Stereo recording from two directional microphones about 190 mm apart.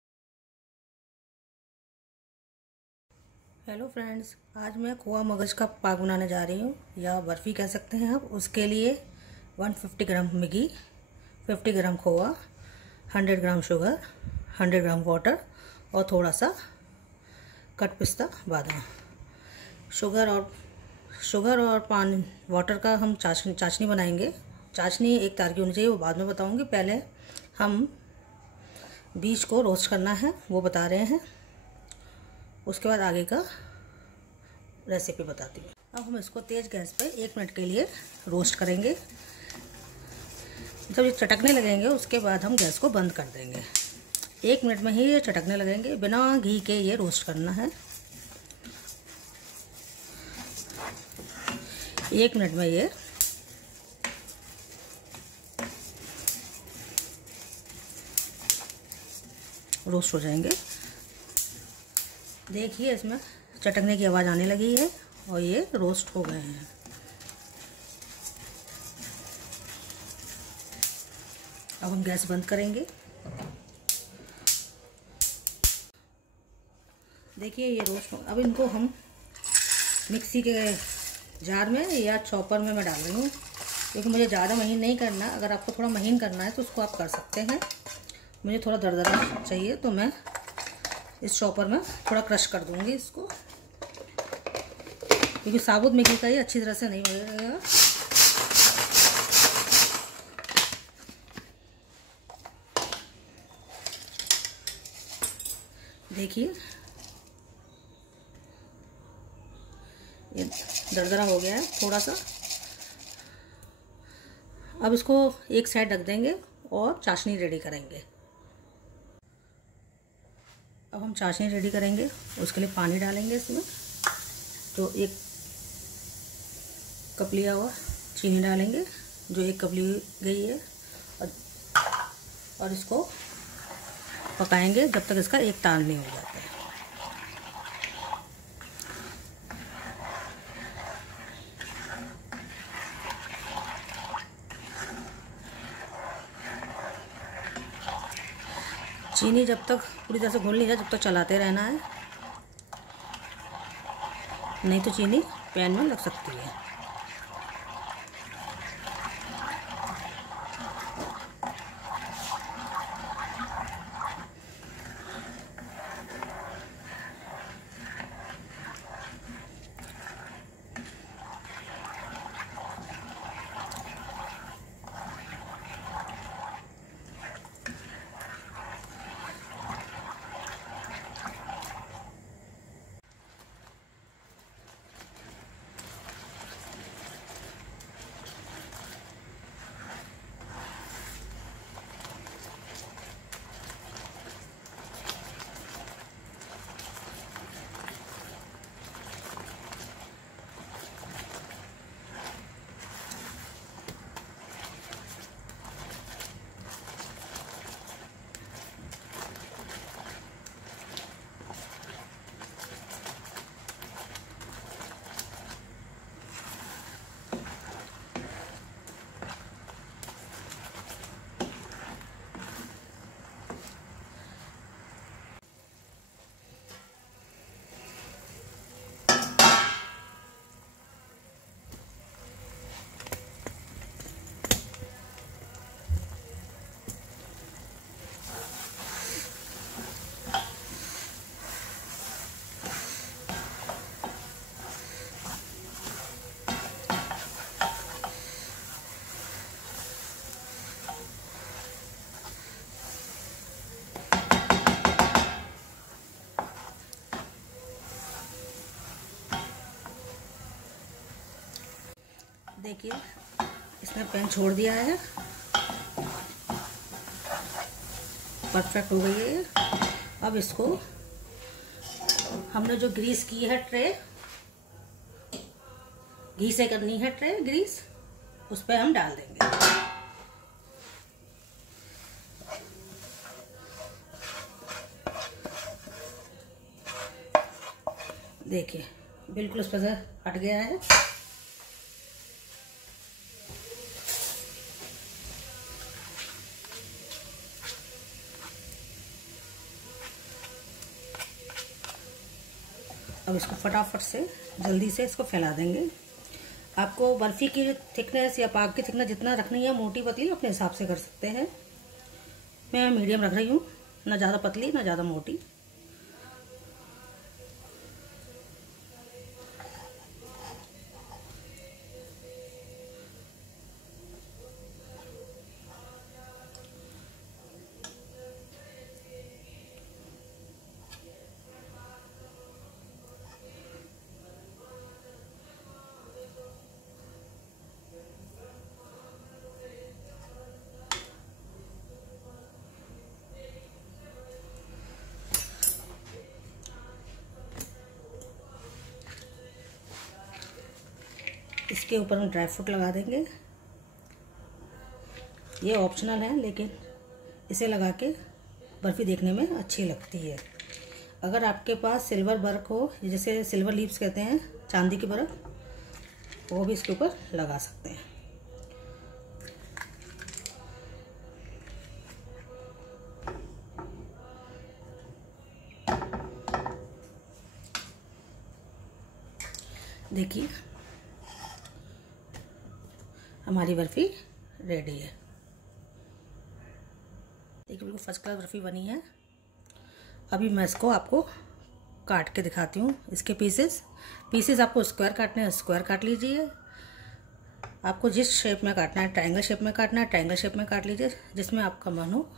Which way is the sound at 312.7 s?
40° right (ahead or behind).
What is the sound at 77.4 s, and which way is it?
Speech, 55° right (ahead or behind).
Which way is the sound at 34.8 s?
60° right (ahead or behind).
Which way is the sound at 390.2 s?
65° right (ahead or behind).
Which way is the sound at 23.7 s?
65° right (ahead or behind).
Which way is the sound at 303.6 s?
45° right (ahead or behind).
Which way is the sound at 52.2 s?
65° right (ahead or behind).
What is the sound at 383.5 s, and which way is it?
Speech, 55° right (ahead or behind).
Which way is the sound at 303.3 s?
55° right (ahead or behind).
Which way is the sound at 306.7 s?
40° right (ahead or behind).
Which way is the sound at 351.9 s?
35° right (ahead or behind).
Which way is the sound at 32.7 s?
65° right (ahead or behind).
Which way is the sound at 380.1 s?
60° right (ahead or behind).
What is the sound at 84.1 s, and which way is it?
Speech, 50° right (ahead or behind).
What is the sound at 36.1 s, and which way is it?
Speech, 60° right (ahead or behind).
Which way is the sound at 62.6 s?
65° right (ahead or behind).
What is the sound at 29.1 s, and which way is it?
Speech, 65° right (ahead or behind).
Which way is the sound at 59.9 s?
70° right (ahead or behind).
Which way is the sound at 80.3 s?
50° right (ahead or behind).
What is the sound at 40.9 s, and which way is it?
Speech, 65° right (ahead or behind).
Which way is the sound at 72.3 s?
65° right (ahead or behind).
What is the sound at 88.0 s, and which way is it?
Dishes, 55° right (ahead or behind).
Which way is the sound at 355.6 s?
35° right (ahead or behind).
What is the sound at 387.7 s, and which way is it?
Speech, 65° right (ahead or behind).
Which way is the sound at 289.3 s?
40° right (ahead or behind).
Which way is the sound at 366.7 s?
30° right (ahead or behind).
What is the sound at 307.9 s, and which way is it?
Speech, 35° right (ahead or behind).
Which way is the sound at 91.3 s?
65° right (ahead or behind).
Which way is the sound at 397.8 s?
65° right (ahead or behind).